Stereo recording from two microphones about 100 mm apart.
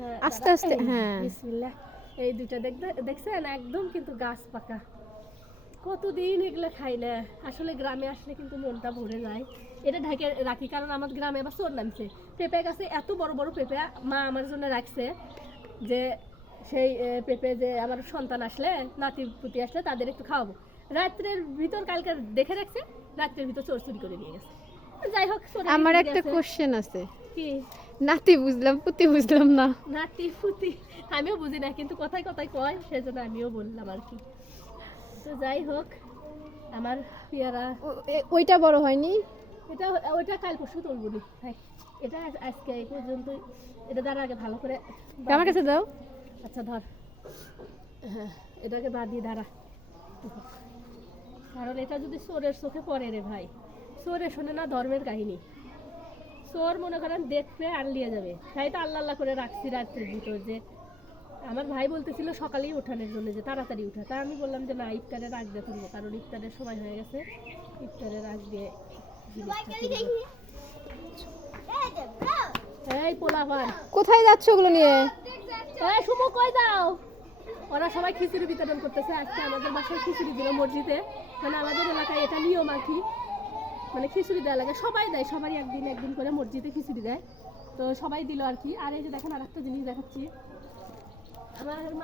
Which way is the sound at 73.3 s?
25° right (ahead or behind).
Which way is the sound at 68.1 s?
15° right (ahead or behind).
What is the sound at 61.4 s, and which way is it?
A woman's voice, 15° right (ahead or behind).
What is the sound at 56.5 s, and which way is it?
A woman's voice, 15° right (ahead or behind).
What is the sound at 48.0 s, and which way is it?
A woman's voice, 40° right (ahead or behind).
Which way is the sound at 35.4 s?
15° right (ahead or behind).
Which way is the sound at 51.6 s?
5° right (ahead or behind).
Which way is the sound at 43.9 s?
15° right (ahead or behind).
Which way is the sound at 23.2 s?
20° right (ahead or behind).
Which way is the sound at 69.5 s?
15° right (ahead or behind).